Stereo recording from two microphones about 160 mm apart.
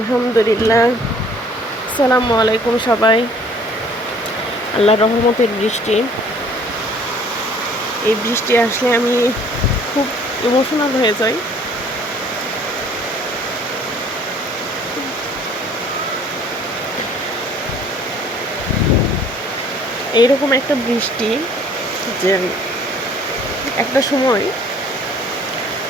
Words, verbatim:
আলহামদুলিল্লাহ। আসসালামু আলাইকুম সবাই। আল্লাহর রহমতের বৃষ্টি, এই বৃষ্টি আসলে আমি খুব ইমোশনাল হয়ে যাই। এইরকম একটা বৃষ্টি যে একটা সময়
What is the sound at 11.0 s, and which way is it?
Speech, 25° left (ahead or behind).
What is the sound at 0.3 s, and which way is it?
Speech, 20° left (ahead or behind).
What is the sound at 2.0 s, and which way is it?
Speech, 20° left (ahead or behind).